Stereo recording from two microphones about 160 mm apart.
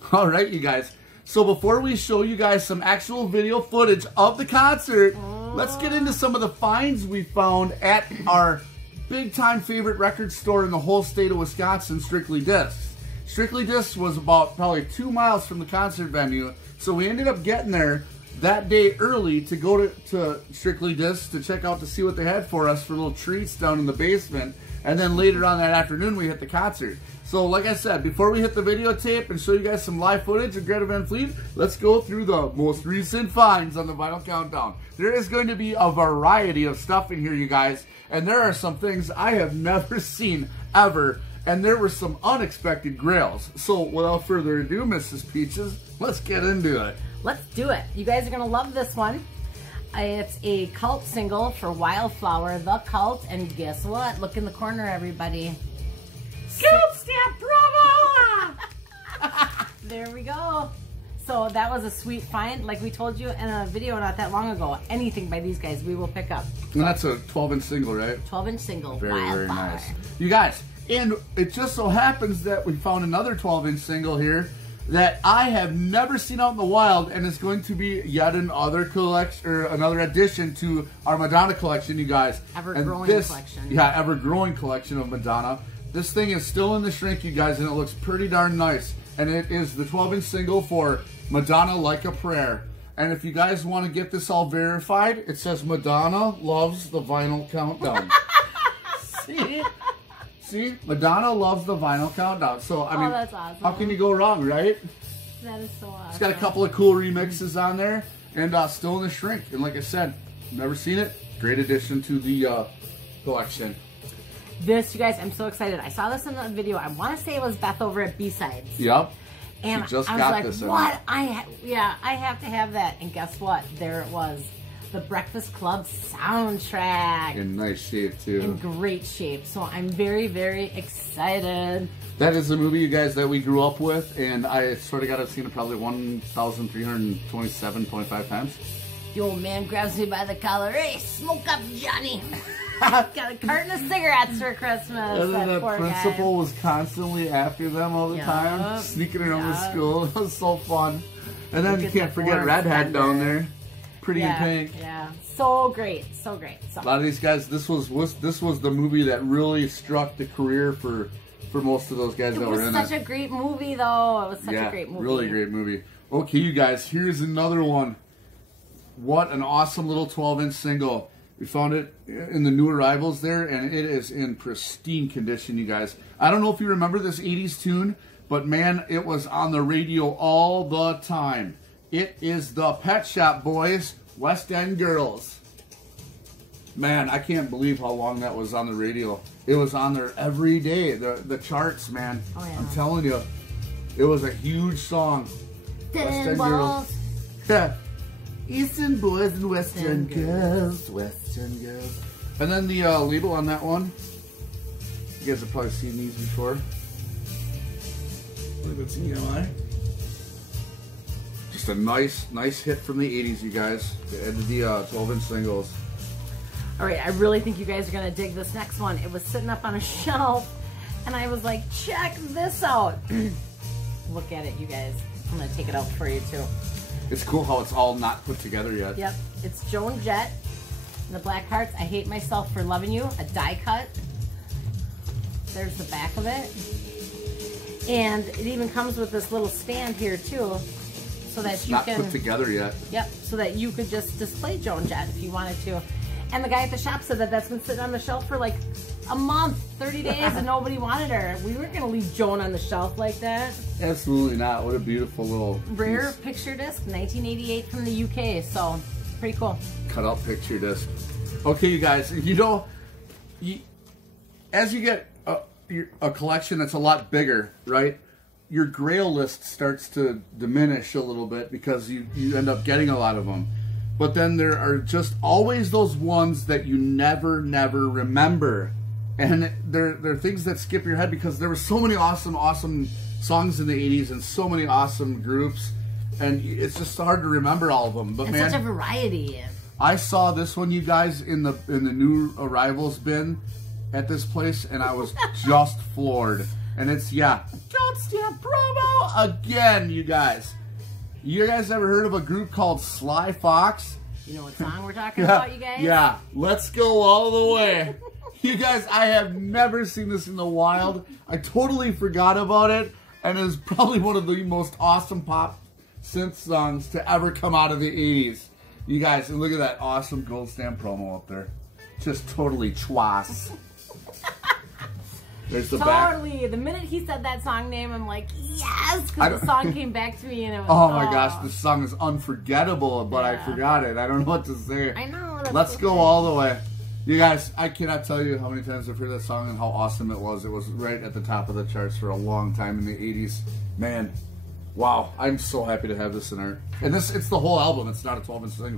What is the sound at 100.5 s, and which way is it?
Speech, 30° left (ahead or behind).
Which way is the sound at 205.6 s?
20° left (ahead or behind).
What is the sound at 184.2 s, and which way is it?
Speech, 40° left (ahead or behind).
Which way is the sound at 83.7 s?
25° left (ahead or behind).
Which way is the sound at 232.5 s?
10° right (ahead or behind).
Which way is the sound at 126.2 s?
10° right (ahead or behind).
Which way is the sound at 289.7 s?
25° left (ahead or behind).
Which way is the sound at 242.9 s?
5° right (ahead or behind).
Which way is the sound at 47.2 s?
10° right (ahead or behind).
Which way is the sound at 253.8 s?
20° left (ahead or behind).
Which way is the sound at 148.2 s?
Centre (ahead or behind).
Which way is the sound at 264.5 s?
20° left (ahead or behind).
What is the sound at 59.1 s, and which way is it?
Fowl, 25° left (ahead or behind).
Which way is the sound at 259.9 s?
25° left (ahead or behind).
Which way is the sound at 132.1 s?
25° left (ahead or behind).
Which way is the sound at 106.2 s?
25° left (ahead or behind).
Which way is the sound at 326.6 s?
5° right (ahead or behind).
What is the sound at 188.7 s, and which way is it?
Speech, 35° left (ahead or behind).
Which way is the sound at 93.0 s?
30° left (ahead or behind).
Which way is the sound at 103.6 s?
40° left (ahead or behind).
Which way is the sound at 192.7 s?
40° left (ahead or behind).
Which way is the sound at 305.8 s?
30° left (ahead or behind).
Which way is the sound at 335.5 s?
25° left (ahead or behind).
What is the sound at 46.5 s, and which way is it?
Speech, 25° left (ahead or behind).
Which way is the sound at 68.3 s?
5° right (ahead or behind).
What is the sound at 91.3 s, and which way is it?
Speech, 30° left (ahead or behind).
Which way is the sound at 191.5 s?
20° left (ahead or behind).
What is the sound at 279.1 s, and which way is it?
Speech, 20° left (ahead or behind).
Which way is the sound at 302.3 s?
25° left (ahead or behind).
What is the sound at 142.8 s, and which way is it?
Speech, 20° left (ahead or behind).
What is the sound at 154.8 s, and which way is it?
A woman's voice, centre (ahead or behind).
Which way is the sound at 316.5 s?
20° left (ahead or behind).